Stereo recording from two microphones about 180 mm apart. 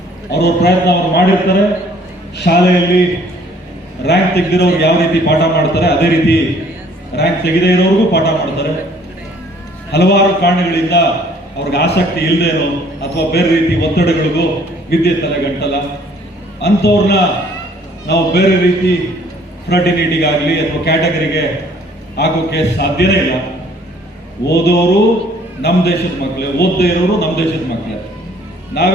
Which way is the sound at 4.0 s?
65° left (ahead or behind).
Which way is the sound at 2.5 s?
60° left (ahead or behind).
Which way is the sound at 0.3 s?
60° left (ahead or behind).